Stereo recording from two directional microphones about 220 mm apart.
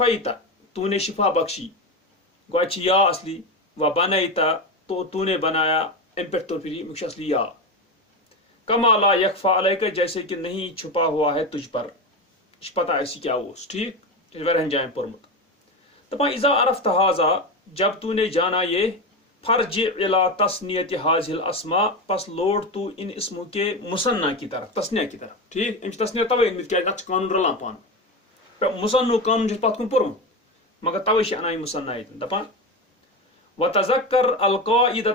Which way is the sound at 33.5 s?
25° left (ahead or behind).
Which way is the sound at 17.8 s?
25° left (ahead or behind).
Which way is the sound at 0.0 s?
25° left (ahead or behind).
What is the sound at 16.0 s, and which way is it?
Speech, 25° left (ahead or behind).